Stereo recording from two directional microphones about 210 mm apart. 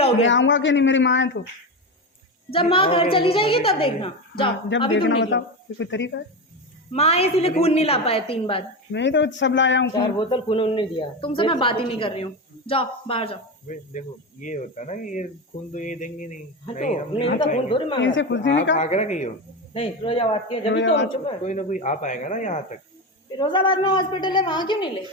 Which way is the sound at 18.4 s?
35° left (ahead or behind).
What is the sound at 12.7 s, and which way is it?
A woman's voice, 25° left (ahead or behind).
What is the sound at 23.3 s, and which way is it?
A woman's voice, 20° left (ahead or behind).